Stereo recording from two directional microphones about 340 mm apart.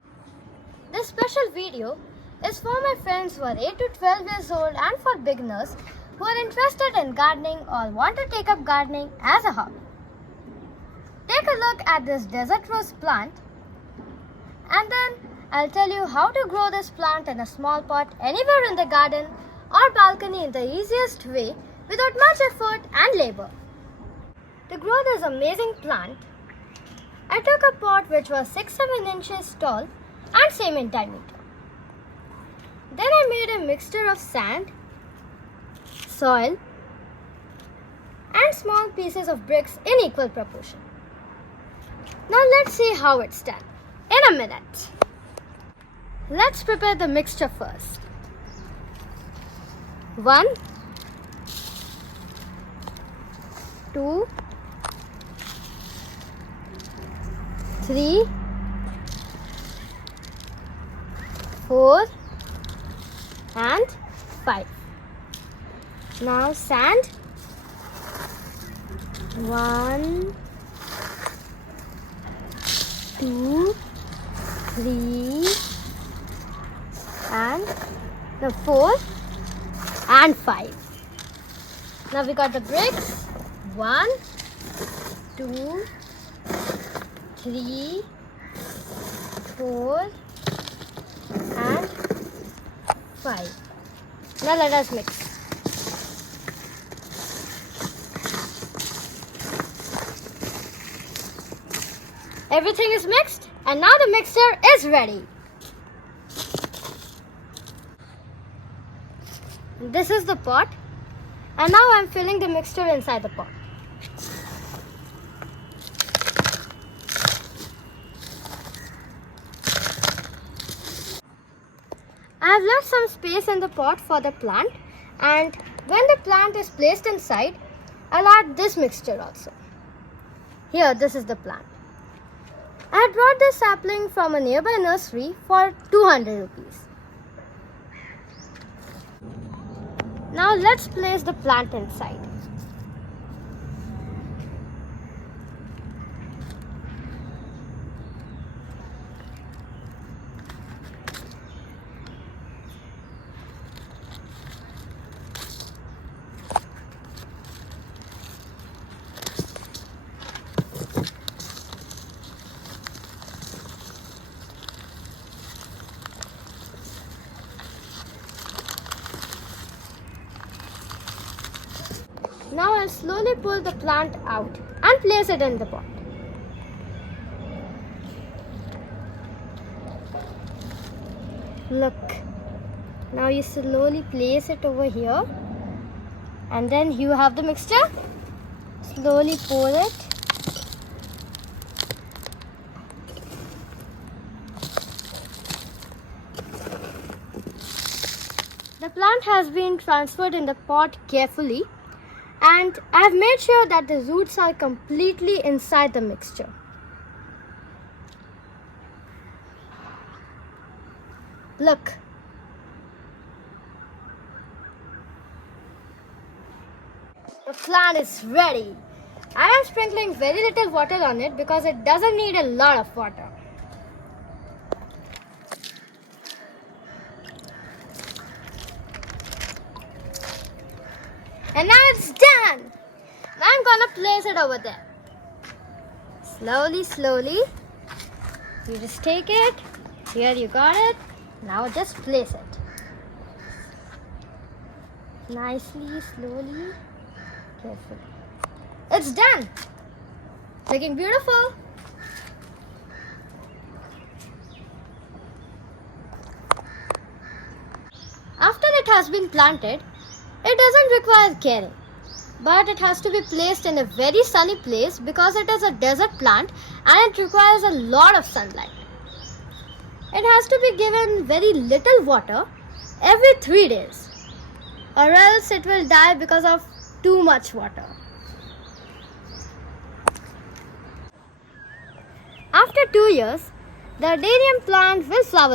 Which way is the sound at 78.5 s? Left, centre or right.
Centre.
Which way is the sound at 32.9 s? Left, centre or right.
Centre.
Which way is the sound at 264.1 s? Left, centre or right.
Centre.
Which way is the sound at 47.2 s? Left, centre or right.
Centre.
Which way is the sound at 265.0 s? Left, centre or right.
Centre.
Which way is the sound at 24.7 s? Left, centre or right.
Centre.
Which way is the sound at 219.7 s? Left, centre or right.
Left.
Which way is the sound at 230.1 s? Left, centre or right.
Centre.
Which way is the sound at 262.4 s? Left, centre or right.
Centre.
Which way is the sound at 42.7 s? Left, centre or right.
Centre.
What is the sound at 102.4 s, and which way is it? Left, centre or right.
Speech, centre.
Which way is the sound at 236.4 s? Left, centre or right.
Centre.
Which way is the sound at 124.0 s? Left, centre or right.
Centre.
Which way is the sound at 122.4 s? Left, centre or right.
Centre.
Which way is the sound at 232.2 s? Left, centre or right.
Left.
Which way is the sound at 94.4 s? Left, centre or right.
Centre.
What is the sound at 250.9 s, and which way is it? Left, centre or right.
Speech, centre.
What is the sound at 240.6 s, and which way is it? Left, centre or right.
Speech, centre.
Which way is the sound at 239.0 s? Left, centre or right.
Centre.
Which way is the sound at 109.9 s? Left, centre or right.
Centre.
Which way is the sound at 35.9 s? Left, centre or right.
Centre.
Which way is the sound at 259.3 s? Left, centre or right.
Centre.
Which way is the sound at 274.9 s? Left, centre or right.
Right.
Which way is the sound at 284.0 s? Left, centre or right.
Centre.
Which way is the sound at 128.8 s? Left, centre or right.
Centre.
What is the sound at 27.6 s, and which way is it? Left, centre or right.
Speech, centre.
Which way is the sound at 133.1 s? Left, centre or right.
Centre.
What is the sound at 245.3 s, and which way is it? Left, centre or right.
Speech, centre.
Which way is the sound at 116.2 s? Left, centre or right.
Centre.